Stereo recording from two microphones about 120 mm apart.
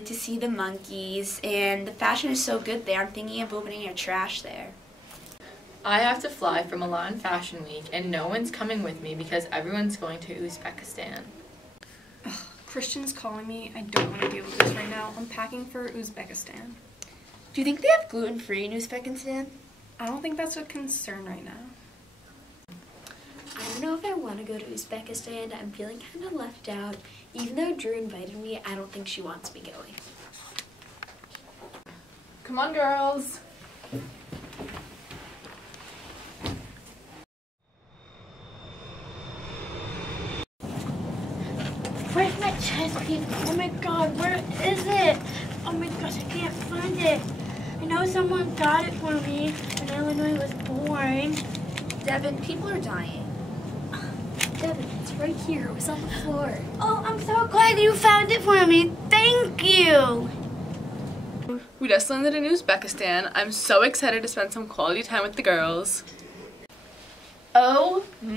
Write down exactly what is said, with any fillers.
To see the monkeys, and the fashion is so good there. I'm thinking of opening a trash there. I have to fly for Milan Fashion Week, and no one's coming with me because everyone's going to Uzbekistan. Ugh, Christian's calling me. I don't want to deal with this right now. I'm packing for Uzbekistan. Do you think they have gluten-free in Uzbekistan? I don't think that's a concern right now. I don't know if I want to go to Uzbekistan. I'm feeling kind of left out. Even though Drew invited me, I don't think she wants me going. Come on, girls. Where's my chess piece? Oh my god, where is it? Oh my gosh, I can't find it. I know someone got it for me when Illinois was born. Devin, people are dying. Devin, it's right here. It was on the floor. Oh, I'm so glad you found it for me. Thank you. We just landed in Uzbekistan. I'm so excited to spend some quality time with the girls. Oh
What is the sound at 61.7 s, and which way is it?
A woman's voice, centre (ahead or behind).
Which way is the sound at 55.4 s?
Centre (ahead or behind).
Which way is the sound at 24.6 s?
Centre (ahead or behind).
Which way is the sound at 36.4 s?
10° right (ahead or behind).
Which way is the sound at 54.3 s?
5° left (ahead or behind).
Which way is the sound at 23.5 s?
Centre (ahead or behind).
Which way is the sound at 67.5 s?
5° right (ahead or behind).